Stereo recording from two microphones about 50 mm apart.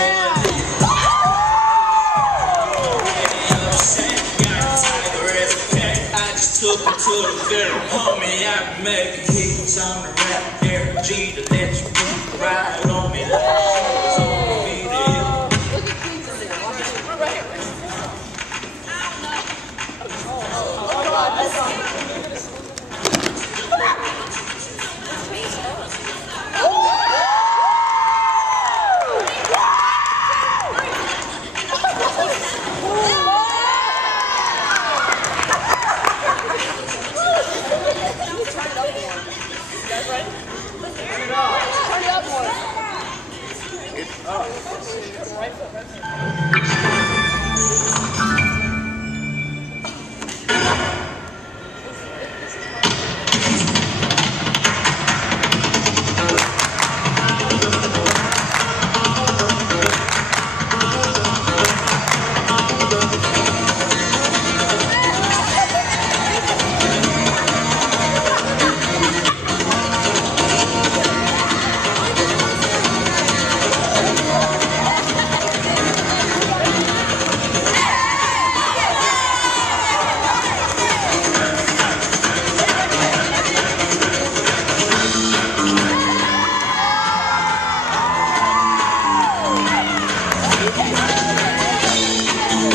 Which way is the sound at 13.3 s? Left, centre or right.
Left.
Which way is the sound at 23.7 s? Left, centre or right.
Left.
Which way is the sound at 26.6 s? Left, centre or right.
Left.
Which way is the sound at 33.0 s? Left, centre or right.
Left.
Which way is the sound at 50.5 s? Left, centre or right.
Centre.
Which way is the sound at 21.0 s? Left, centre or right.
Left.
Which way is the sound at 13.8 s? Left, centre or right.
Left.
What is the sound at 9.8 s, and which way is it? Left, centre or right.
Music, centre.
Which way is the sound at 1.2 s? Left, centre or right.
Left.